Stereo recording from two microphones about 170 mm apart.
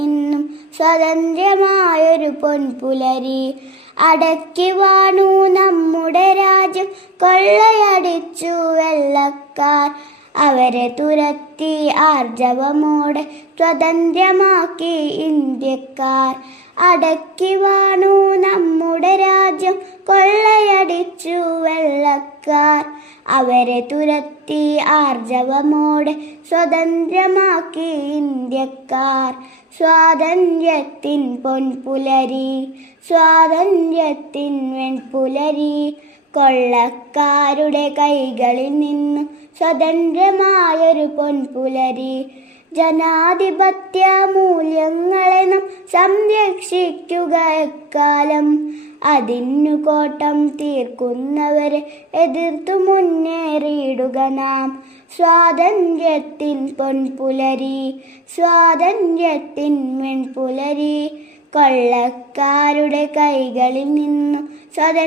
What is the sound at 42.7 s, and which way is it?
Child singing, 45° right (ahead or behind).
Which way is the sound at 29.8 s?
45° right (ahead or behind).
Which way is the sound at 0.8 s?
35° right (ahead or behind).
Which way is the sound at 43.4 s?
40° right (ahead or behind).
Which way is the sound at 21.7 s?
40° right (ahead or behind).